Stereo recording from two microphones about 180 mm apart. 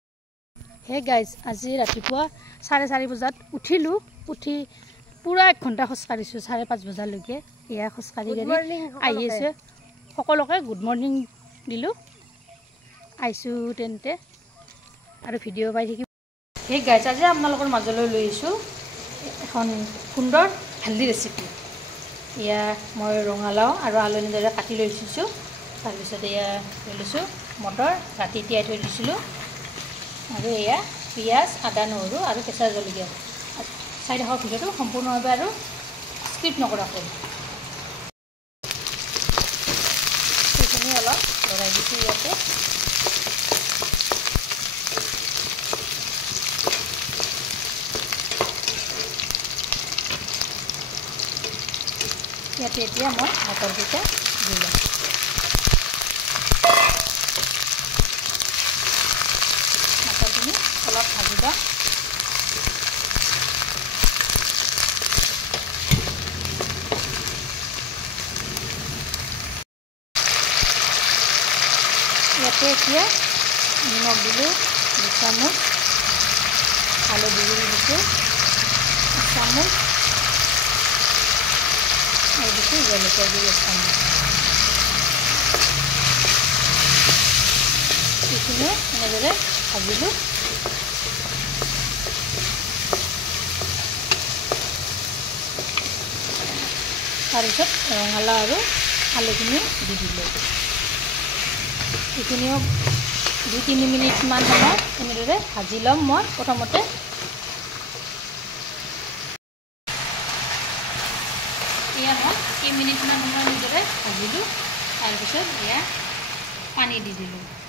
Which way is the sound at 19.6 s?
5° right (ahead or behind).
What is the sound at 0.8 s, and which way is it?
Speech, 20° left (ahead or behind).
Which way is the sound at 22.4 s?
10° right (ahead or behind).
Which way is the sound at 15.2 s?
15° left (ahead or behind).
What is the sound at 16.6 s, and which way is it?
Speech, 5° right (ahead or behind).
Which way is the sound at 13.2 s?
15° left (ahead or behind).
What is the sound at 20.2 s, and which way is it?
Speech, 10° right (ahead or behind).